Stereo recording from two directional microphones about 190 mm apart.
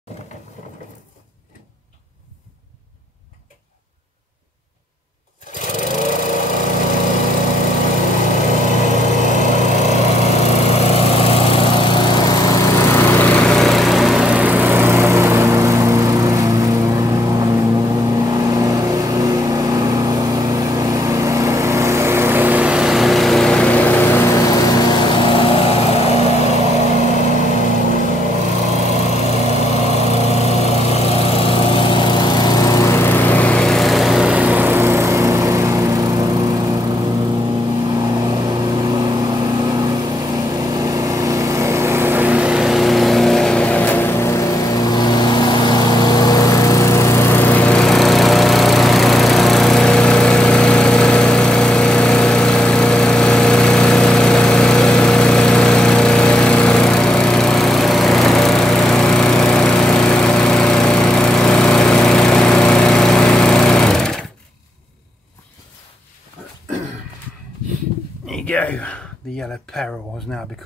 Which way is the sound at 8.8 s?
40° left (ahead or behind).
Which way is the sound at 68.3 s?
5° left (ahead or behind).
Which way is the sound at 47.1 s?
10° left (ahead or behind).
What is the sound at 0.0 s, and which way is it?
Mechanisms, 35° left (ahead or behind).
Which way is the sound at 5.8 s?
40° left (ahead or behind).